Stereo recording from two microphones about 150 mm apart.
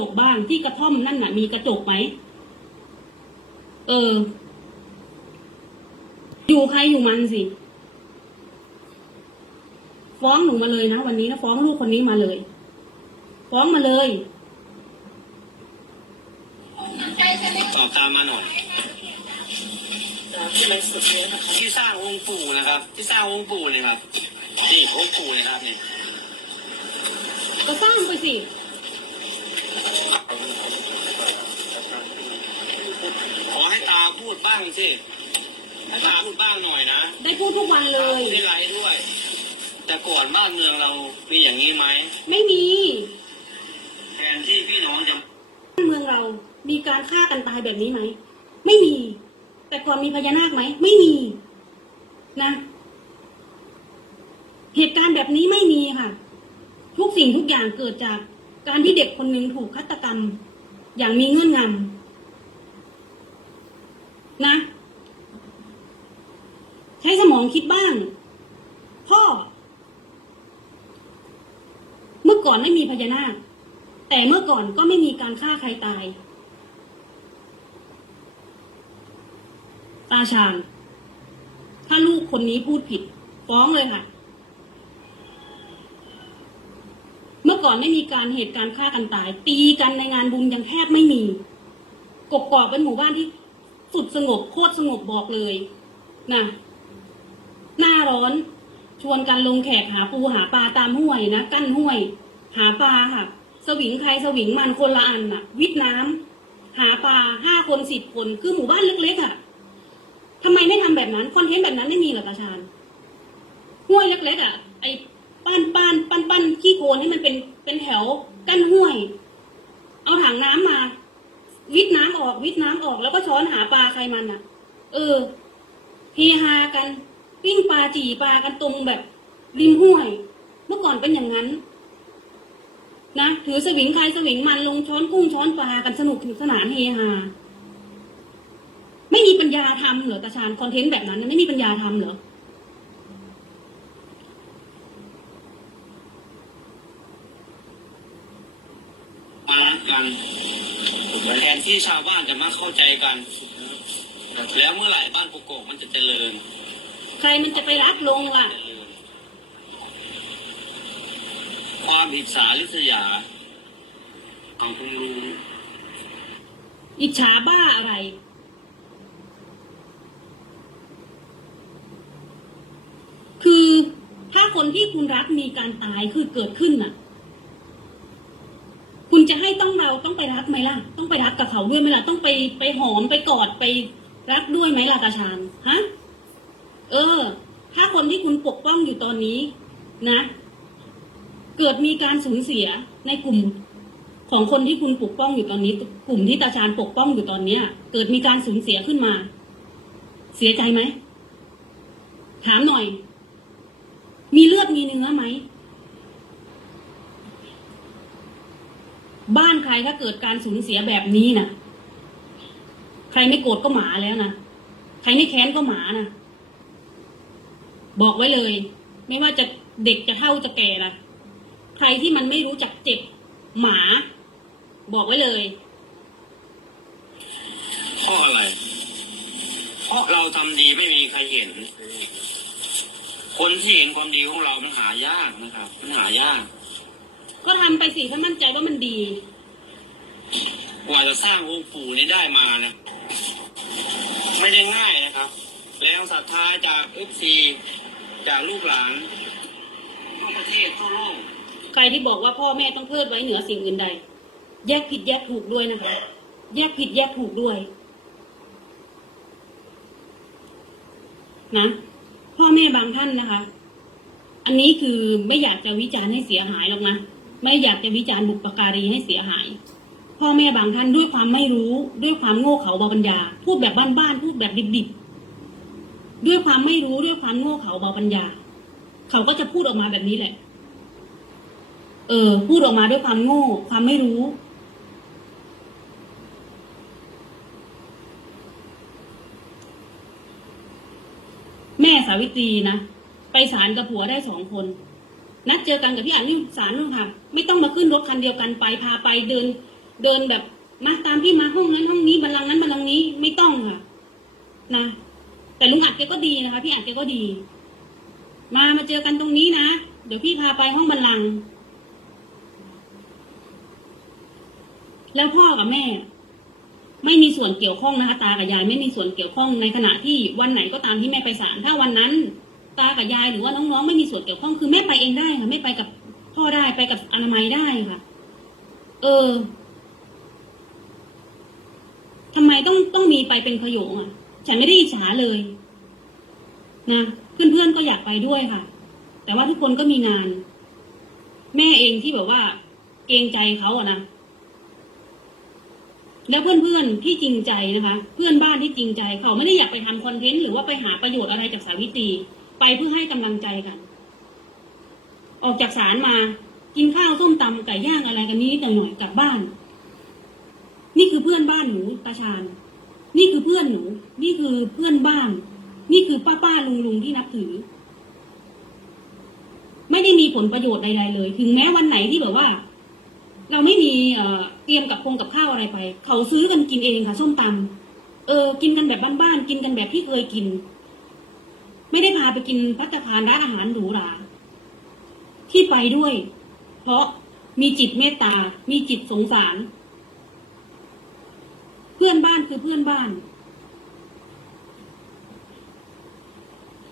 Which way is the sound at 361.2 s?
45° left (ahead or behind).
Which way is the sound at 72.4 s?
40° left (ahead or behind).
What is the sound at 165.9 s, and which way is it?
Vehicle, 40° left (ahead or behind).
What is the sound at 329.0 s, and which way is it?
A woman's voice, 40° left (ahead or behind).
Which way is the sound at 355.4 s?
45° left (ahead or behind).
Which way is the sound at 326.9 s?
45° left (ahead or behind).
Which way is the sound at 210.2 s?
45° left (ahead or behind).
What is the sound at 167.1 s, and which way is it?
A woman's voice, 40° left (ahead or behind).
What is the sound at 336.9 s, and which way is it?
A woman's voice, 45° left (ahead or behind).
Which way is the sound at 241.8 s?
40° left (ahead or behind).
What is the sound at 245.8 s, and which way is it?
Speech, 45° left (ahead or behind).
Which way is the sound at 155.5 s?
40° left (ahead or behind).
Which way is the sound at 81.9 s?
40° left (ahead or behind).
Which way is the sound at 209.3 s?
40° left (ahead or behind).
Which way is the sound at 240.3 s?
40° left (ahead or behind).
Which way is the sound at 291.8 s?
45° left (ahead or behind).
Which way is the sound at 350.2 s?
45° left (ahead or behind).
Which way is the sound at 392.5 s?
45° left (ahead or behind).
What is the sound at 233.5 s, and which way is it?
Speech, 40° left (ahead or behind).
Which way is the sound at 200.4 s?
40° left (ahead or behind).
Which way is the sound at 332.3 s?
45° left (ahead or behind).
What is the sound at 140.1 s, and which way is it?
A woman's voice, 40° left (ahead or behind).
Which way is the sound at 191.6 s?
40° left (ahead or behind).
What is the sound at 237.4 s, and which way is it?
Speech, 40° left (ahead or behind).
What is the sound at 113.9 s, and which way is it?
A woman's voice, 40° left (ahead or behind).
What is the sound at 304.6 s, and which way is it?
A woman's voice, 45° left (ahead or behind).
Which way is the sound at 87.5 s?
40° left (ahead or behind).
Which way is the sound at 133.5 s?
40° left (ahead or behind).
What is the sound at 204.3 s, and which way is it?
A woman's voice, 40° left (ahead or behind).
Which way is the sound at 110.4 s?
40° left (ahead or behind).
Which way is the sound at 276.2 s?
40° left (ahead or behind).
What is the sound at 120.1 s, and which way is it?
A woman's voice, 40° left (ahead or behind).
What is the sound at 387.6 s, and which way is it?
A woman's voice, 45° left (ahead or behind).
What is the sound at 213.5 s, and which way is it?
A woman's voice, 45° left (ahead or behind).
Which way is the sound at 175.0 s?
45° left (ahead or behind).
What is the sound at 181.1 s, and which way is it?
A woman's voice, 40° left (ahead or behind).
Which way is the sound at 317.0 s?
45° left (ahead or behind).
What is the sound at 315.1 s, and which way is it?
A woman's voice, 45° left (ahead or behind).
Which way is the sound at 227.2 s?
40° left (ahead or behind).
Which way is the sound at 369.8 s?
45° left (ahead or behind).